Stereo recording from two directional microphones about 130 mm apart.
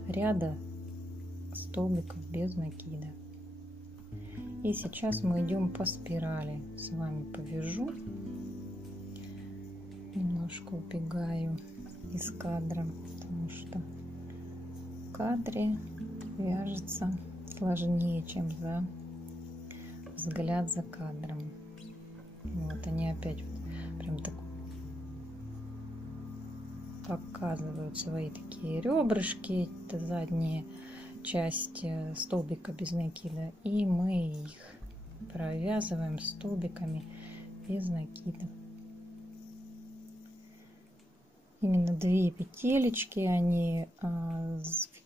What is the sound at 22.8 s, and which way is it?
Speech, 10° right (ahead or behind).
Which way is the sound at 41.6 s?
20° right (ahead or behind).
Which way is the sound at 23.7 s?
10° right (ahead or behind).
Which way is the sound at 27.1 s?
10° right (ahead or behind).